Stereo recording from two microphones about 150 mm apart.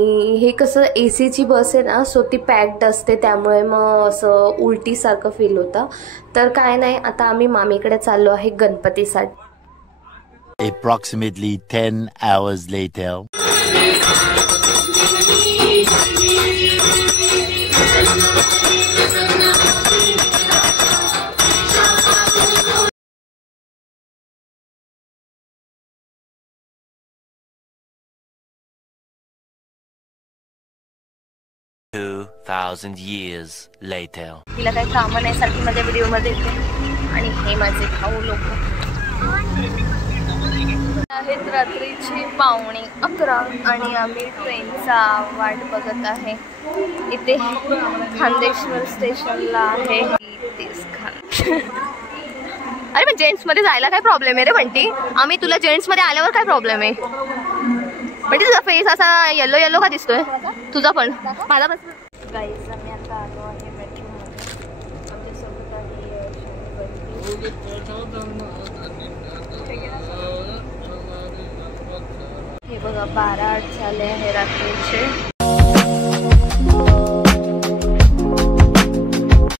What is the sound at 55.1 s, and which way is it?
A woman's voice, centre (ahead or behind).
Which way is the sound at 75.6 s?
5° right (ahead or behind).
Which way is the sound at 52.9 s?
10° right (ahead or behind).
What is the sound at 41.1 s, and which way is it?
A woman's voice, centre (ahead or behind).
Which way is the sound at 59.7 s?
20° right (ahead or behind).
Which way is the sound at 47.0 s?
5° left (ahead or behind).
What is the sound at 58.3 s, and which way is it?
A woman's voice, 15° right (ahead or behind).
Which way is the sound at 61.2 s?
45° right (ahead or behind).